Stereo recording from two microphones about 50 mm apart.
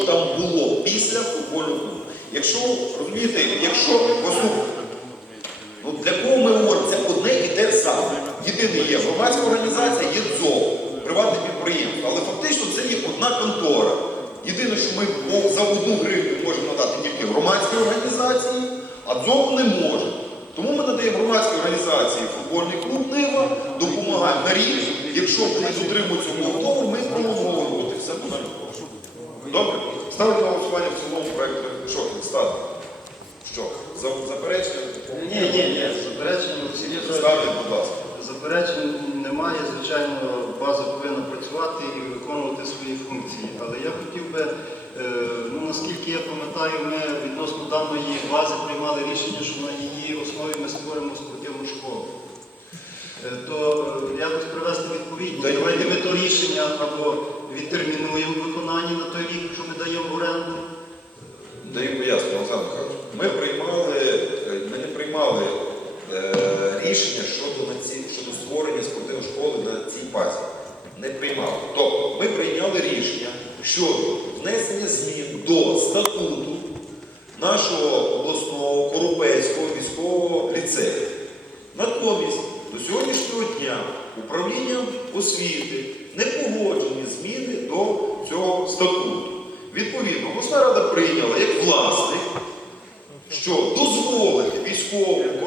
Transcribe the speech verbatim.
там було після футбольного клубу. Якщо, розумієте, якщо, послухайте, ну для кого ми говоримо, це одне і те саме. Єдине є громадська організація, є ДЗОВ, приватне підприємство, але фактично це є одна контора. Єдине, що ми за одну гривню можемо надати тільки громадській організації, а ДЗОВ не може. Тому ми надаємо громадській організації футбольний клуб Нива, допомагаємо на рік. Якщо вони дотримують цього умови, ми промовимо. Все буде. Добре? Ставити на голосування в цілому проєкту. Що? Ставити? Що? Заперечення? Ні, ні, ні. Заперечення всі. Ставте, будь ласка. Заперечень немає. Звичайно, база повинна працювати і виконувати свої функції. Але я хотів би, ну, наскільки я пам'ятаю, ми відносно даної бази приймали рішення, що на її основі ми створимо спортивну школу. То якось привести відповідність. Давайте ми то рішення або відтермінуємо виконання на той рік, що ми даємо в оренду. Даю пояснення, Олександр Михайлович. Ми приймали, ми не приймали е, рішення щодо, на ці, щодо створення спортивної школи на цій базі. Не приймали. Тобто ми прийняли рішення щодо внесення змін до статуту нашого обласного Коропецького військового ліцею. Натомість до сьогоднішнього дня управлінням освіти не погоджені зміни до цього статуту. Відповідно, обласна рада прийняла як власник, що дозволити військовому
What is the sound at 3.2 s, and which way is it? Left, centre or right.
A man's voice, left.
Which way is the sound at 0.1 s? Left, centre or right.
Left.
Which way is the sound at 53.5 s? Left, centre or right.
Left.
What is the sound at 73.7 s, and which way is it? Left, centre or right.
A man's voice, left.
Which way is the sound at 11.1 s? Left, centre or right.
Left.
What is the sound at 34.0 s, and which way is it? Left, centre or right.
A man's voice, left.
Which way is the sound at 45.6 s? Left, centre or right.
Left.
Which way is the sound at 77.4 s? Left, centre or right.
Left.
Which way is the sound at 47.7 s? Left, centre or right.
Left.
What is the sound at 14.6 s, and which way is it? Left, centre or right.
A man's voice, left.